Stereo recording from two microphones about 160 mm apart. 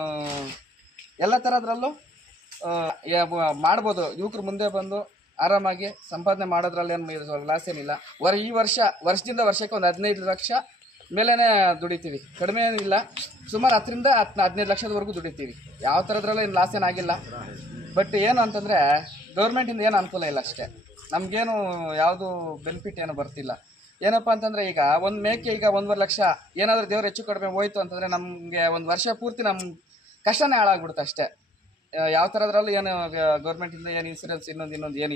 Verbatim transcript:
ಎಲ್ಲ ಥರದ್ರಲ್ಲೂ ಮಾಡ್ಬೋದು. ಯುವಕರು ಮುಂದೆ ಬಂದು ಆರಾಮಾಗಿ ಸಂಪಾದನೆ ಮಾಡೋದ್ರಲ್ಲಿ ಏನು ಲಾಸ್ ಏನಿಲ್ಲ. ವರ ಈ ವರ್ಷ ವರ್ಷದಿಂದ ವರ್ಷಕ್ಕೆ ಒಂದು ಹದಿನೈದು ಲಕ್ಷ ಮೇಲೇ ದುಡಿತೀವಿ, ಕಡಿಮೆ ಏನಿಲ್ಲ. ಸುಮಾರು ಹತ್ತರಿಂದ ಹತ್ತು ಹದಿನೈದು ಲಕ್ಷದವರೆಗೂ ದುಡಿತೀವಿ. ಯಾವ ಥರದ್ರಲ್ಲೂ ಏನು ಲಾಸ್ ಏನಾಗಿಲ್ಲ. ಬಟ್ ಏನು ಅಂತಂದರೆ ಗೌರ್ಮೆಂಟಿಂದ ಏನು ಅನುಕೂಲ ಇಲ್ಲ ಅಷ್ಟೇ. ನಮಗೇನು ಯಾವುದು ಬೆನಿಫಿಟ್ ಏನೂ ಬರ್ತಿಲ್ಲ. ಏನಪ್ಪ ಅಂತಂದರೆ ಈಗ ಒಂದು ಮೇಕೆ ಈಗ ಒಂದುವರೆ ಲಕ್ಷ ಏನಾದರೂ ದೇವ್ರು ಹೆಚ್ಚು ಕಡಿಮೆ ಹೋಯ್ತು ಅಂತಂದರೆ ನಮಗೆ ಒಂದು ವರ್ಷ ಪೂರ್ತಿ ನಮ್ಮ ಕಷ್ಟನೇ ಹಾಳಾಗ್ಬಿಡುತ್ತೆ ಅಷ್ಟೇ. ಯಾವ ಥರದ್ರಲ್ಲೂ ಏನು ಗೌರ್ಮೆಂಟಿಂದ ಏನು ಇನ್ಸೂರೆನ್ಸ್ ಇನ್ನೊಂದು ಇನ್ನೊಂದು ಏನು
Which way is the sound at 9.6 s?
40° right (ahead or behind).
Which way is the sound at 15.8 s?
40° right (ahead or behind).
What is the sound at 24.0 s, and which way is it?
A man's voice, 40° right (ahead or behind).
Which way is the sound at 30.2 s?
40° right (ahead or behind).